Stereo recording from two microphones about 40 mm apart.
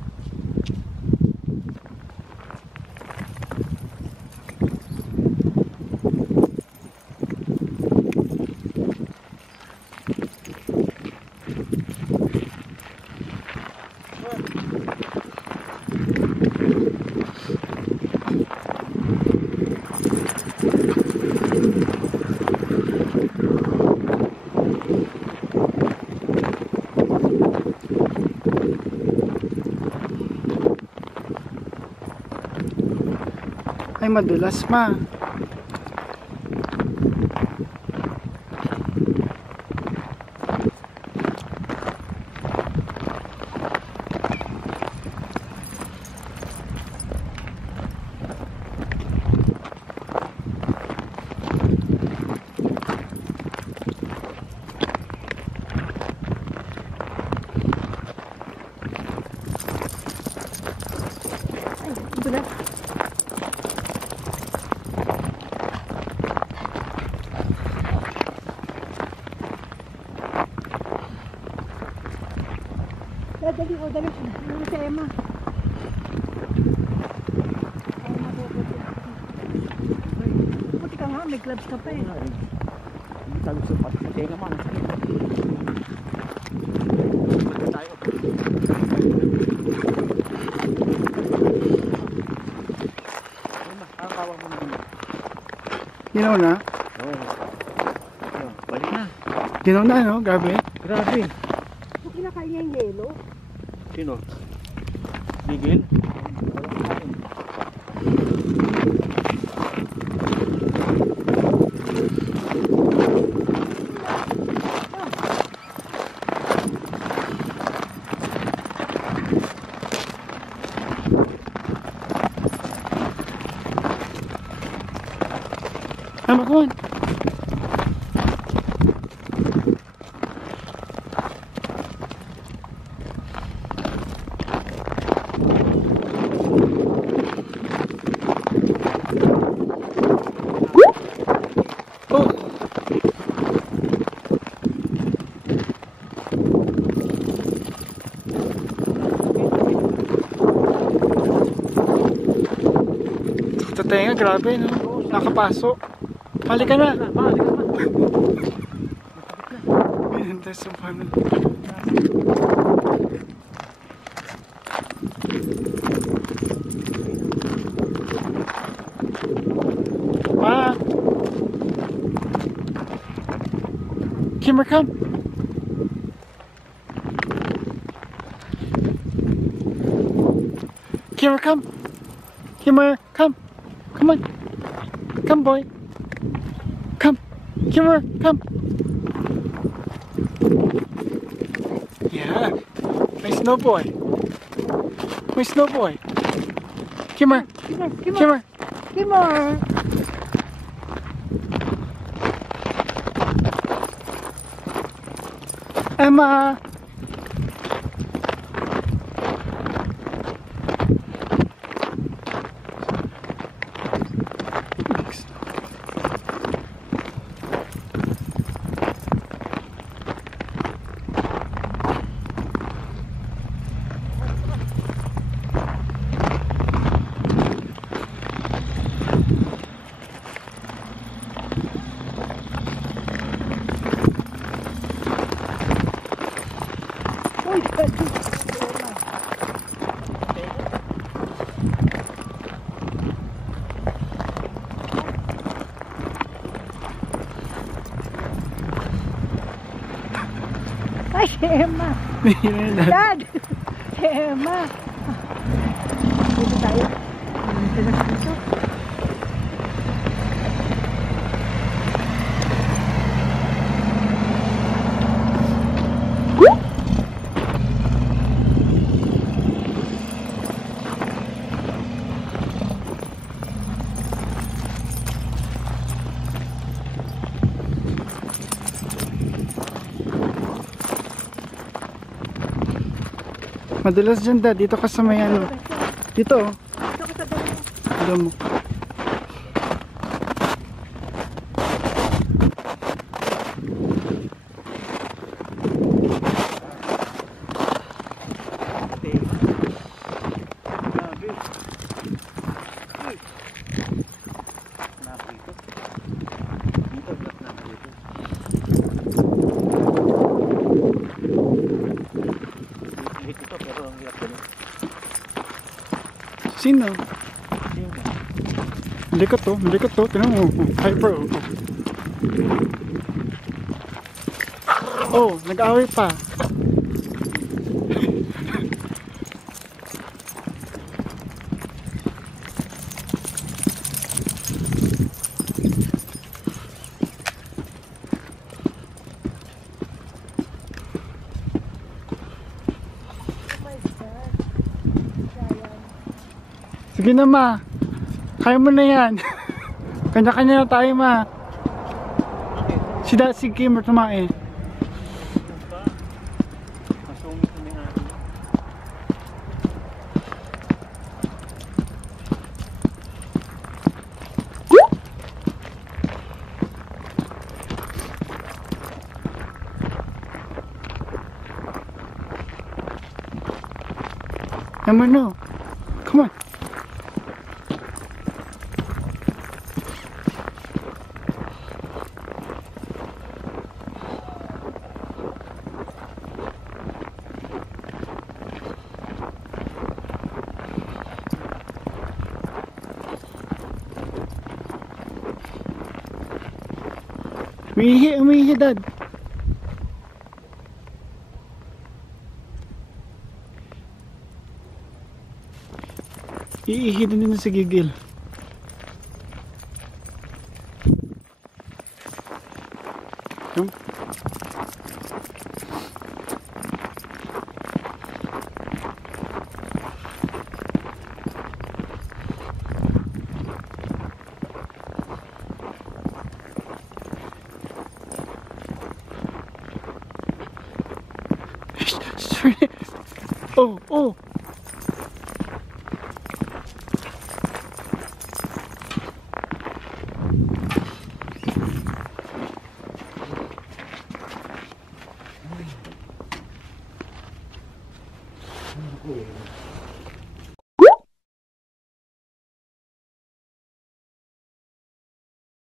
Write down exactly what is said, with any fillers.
Ay, madulas ma. Ay, madulas. Dali, o dali. Dali si Emma. Buti ka nga, may gloves ka pa eh. Talos sa pati naman. Pati tayo. Ang kawang mo na. Ginaw na? Oo. Balik na. Ginaw na, no? Grabe. Grabe. Kung kinakain niya yung yelo. Sino? Bigil? Tama ko. Tenga, grabe, no? Nakapasok. Balik ka na. Balik ka na. Minantes sa paano. Ma! Kimmer, come. Kimmer, come. Kimmer, come. Come on. Come, boy. Come. Kimmer, come. Yeah. My snow boy. My snow boy. Kimmer. Kimmer. Kimmer. Kimmer. Emma. Ay, si Emma. Dad! Si Emma. Dito tayo. Dito na piso. Madalas dyan, Dad. Dito ka sa may ano. Dito oh. Dito ka sa damo. Damo. Sino? Likat to, likat to, tinan mo. Hyper. Oh, nag-away pa. Sige na, Ma. Kaya mo na yan. Kanya-kanya na tayo, Ma. Si Dad, si Kimmer tumae. Emma, no. Come on. Umihi, umihi, Dad. Iihi din din sa gigil. Come. Oh, oh.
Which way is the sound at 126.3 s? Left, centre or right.
Centre.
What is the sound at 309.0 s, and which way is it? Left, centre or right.
Clip-clop, left.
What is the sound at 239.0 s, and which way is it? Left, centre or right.
Run, left.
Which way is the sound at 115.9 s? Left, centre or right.
Centre.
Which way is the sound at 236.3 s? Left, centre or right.
Left.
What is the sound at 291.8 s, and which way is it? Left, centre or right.
Wind noise, centre.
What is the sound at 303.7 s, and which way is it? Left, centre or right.
Clip-clop, left.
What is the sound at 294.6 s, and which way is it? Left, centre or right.
Wind noise, left.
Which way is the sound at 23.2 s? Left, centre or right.
Centre.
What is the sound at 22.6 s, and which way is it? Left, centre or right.
Boat, centre.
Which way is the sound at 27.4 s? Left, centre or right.
Centre.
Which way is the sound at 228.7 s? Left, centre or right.
Left.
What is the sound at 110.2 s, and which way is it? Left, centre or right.
Clip-clop, left.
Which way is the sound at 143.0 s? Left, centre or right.
Left.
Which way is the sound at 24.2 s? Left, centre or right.
Right.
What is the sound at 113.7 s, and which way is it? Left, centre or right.
Horse, right.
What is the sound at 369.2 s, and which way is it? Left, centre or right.
Walk, left.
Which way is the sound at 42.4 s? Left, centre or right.
Left.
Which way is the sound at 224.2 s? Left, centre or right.
Left.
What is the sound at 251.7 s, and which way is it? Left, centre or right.
Speech, centre.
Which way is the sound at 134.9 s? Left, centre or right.
Centre.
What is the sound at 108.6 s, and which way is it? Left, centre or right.
Clip-clop, centre.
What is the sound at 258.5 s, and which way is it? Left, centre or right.
Run, centre.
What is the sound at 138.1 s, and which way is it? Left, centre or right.
Clip-clop, centre.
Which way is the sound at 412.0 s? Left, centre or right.
Centre.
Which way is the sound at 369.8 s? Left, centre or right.
Left.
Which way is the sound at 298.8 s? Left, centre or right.
Left.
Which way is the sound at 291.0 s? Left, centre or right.
Left.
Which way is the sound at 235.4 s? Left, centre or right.
Centre.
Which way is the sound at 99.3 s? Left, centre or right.
Centre.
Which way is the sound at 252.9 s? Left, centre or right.
Left.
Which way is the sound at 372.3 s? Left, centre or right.
Centre.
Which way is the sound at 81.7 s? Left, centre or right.
Centre.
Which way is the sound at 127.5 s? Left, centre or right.
Left.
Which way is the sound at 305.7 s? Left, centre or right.
Left.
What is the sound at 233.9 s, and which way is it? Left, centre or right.
Clip-clop, left.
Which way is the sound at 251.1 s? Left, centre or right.
Left.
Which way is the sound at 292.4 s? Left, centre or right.
Centre.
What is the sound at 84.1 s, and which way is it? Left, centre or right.
Speech, centre.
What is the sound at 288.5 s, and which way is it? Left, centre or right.
Walk, centre.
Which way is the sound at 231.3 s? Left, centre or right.
Left.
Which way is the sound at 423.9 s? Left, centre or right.
Centre.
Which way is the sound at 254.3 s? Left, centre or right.
Left.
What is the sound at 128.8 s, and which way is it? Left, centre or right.
Clip-clop, left.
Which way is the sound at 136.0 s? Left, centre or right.
Left.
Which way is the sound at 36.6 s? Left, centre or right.
Centre.